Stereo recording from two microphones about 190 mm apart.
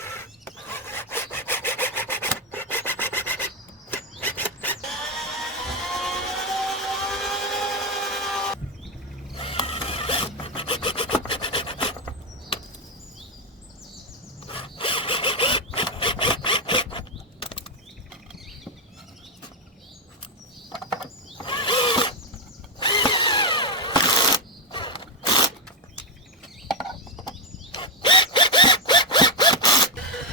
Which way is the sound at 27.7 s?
25° left (ahead or behind).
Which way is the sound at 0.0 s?
10° left (ahead or behind).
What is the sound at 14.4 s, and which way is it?
Tools, 30° left (ahead or behind).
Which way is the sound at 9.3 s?
30° left (ahead or behind).